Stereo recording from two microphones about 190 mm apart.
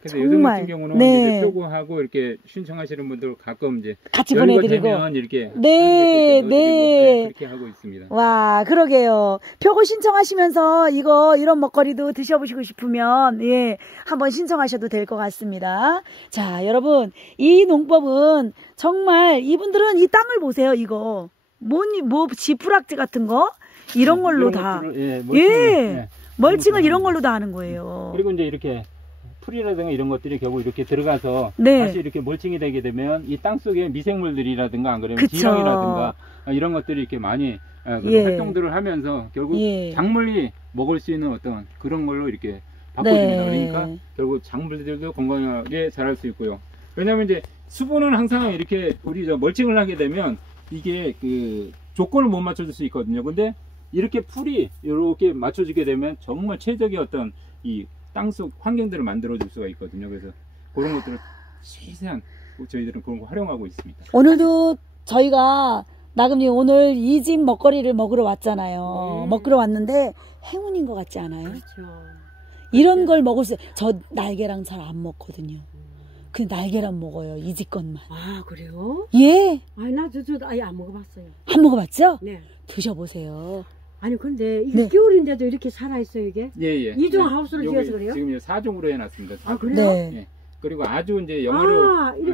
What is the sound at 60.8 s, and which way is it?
Speech, 15° right (ahead or behind).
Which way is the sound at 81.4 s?
30° right (ahead or behind).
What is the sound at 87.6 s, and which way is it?
Speech, 40° right (ahead or behind).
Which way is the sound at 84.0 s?
60° right (ahead or behind).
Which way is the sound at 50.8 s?
25° right (ahead or behind).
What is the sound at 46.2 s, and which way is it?
Speech, 50° right (ahead or behind).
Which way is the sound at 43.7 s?
55° right (ahead or behind).